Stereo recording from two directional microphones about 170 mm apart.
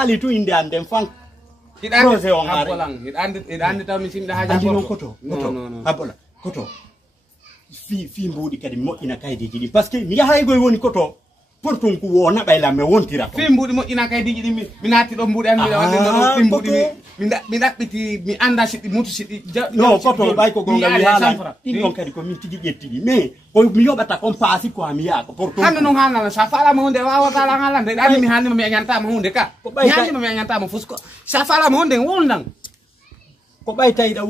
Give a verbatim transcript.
Ali to inde andem fang. It andit on Habolang. It andit it andit on Missim the Hajan Koto. No, no, no. Habola. Koto. Fi fi mbudi kadi mo ina kaidi jidi. Parce que mi hay go woni Koto. Porton ku wona bayla me wontira. Fi mbudi mo ina kaidi jidi mi minati do mbudi an mi wande do fi mbudi mi mi dabbiti mi anda sidi mutu sidi. No Koto bay ko gonga mi hala. Ɗin kadi ko min tigi ƴettidi mais ko mi yoɓata comme paasi quoi mi yaako porton hande non haalana sa falama hunde wawatala haalande andi mi haalnima mi añantama hunde ka mi haalnima mi añantama fusko sa falama hunde wondan ko ɓaytayɗa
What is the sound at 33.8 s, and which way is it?
A man's voice, 15° left (ahead or behind).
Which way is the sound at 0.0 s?
10° left (ahead or behind).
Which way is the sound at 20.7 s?
Centre (ahead or behind).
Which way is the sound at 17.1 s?
Centre (ahead or behind).